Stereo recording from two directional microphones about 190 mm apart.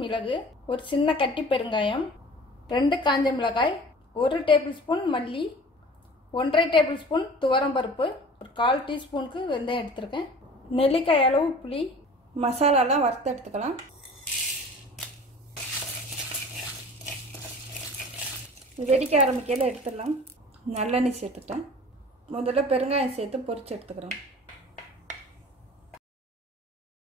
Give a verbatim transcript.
மிளகு, ஒரு சின்ன கட்டி பெருங்காயம், ரெண்டு காஞ்ச மிளகாய், ஒரு டேபிள் ஸ்பூன் மல்லி, ஒன்றரை டேபிள் ஸ்பூன் துவரம்பருப்பு, ஒரு கால் டீஸ்பூனுக்கு வெந்தயம் எடுத்துருக்கேன், நெல்லிக்காய் அளவு புளி. மசாலாலாம் வறுத்து எடுத்துக்கலாம். வெடிக்க ஆரம்பிக்கையில் எடுத்துடலாம். நல்லெண்ணெய் சேர்த்துட்டேன். முதல்ல பெருங்காயம் சேர்த்து பொரிச்சு எடுத்துக்கிறோம்.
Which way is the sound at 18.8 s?
40° right (ahead or behind).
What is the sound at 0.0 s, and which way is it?
A woman's voice, 25° left (ahead or behind).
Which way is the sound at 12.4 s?
35° right (ahead or behind).